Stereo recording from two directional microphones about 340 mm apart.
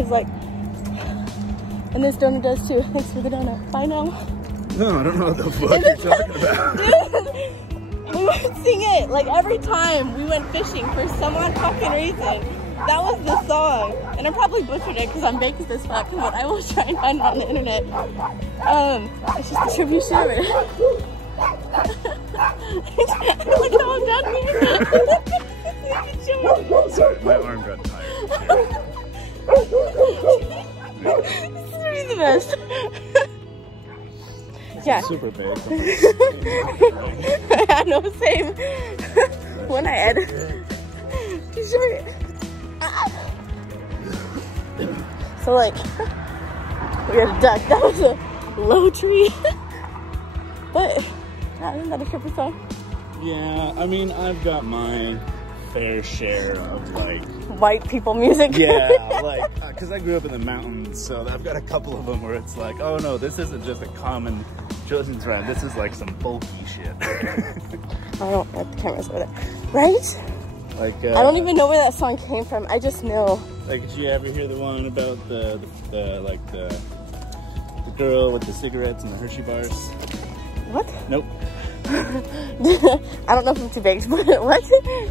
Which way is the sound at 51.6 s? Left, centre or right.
Centre.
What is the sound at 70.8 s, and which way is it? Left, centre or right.
Speech, centre.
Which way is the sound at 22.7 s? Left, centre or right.
Centre.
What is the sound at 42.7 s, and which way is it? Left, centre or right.
Music, centre.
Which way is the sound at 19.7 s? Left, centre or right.
Centre.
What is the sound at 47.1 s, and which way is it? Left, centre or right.
Speech, centre.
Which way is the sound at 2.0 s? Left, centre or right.
Centre.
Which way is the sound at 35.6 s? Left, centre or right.
Centre.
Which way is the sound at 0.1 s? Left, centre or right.
Centre.